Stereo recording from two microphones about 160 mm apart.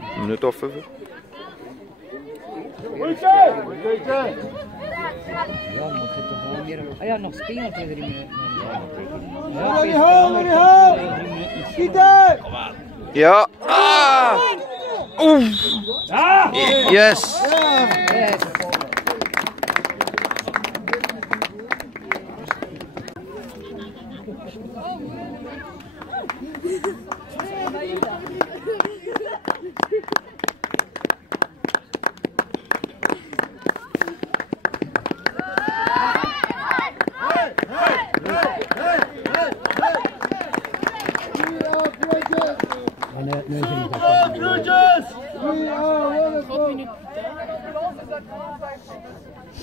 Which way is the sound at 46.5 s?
45° right (ahead or behind).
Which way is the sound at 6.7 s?
65° right (ahead or behind).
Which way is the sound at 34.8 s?
60° left (ahead or behind).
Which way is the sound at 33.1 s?
60° left (ahead or behind).